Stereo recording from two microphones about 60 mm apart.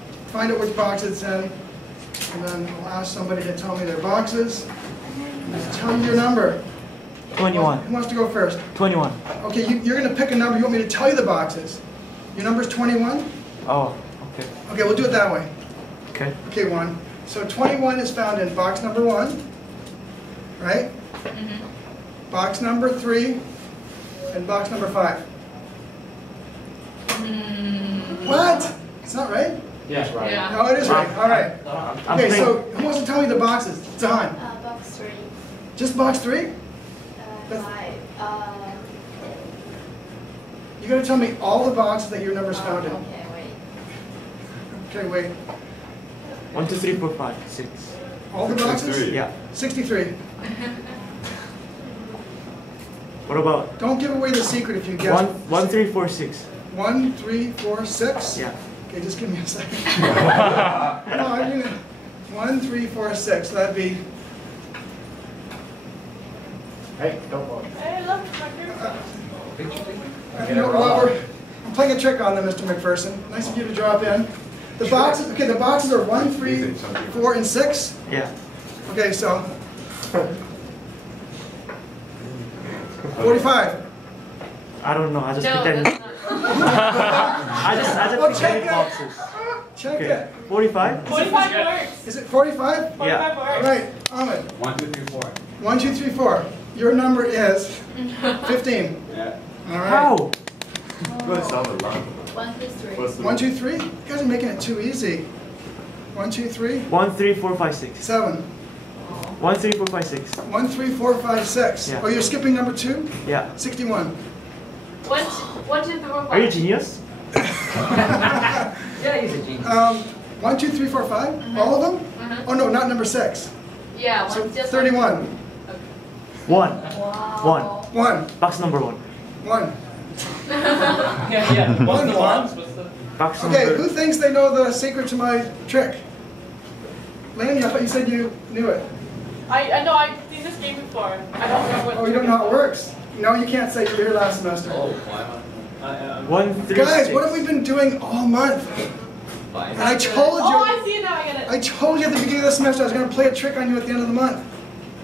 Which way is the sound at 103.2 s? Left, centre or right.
Centre.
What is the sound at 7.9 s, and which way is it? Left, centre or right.
A man's voice, centre.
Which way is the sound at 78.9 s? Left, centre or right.
Centre.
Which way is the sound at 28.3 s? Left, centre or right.
Centre.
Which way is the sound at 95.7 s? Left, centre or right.
Centre.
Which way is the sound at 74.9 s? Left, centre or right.
Right.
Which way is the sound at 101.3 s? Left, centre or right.
Centre.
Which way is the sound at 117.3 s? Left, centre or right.
Centre.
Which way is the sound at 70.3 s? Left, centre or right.
Right.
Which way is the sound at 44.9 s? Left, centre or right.
Centre.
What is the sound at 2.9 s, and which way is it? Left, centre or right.
A man's voice, centre.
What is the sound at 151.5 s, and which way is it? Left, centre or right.
A man's voice, centre.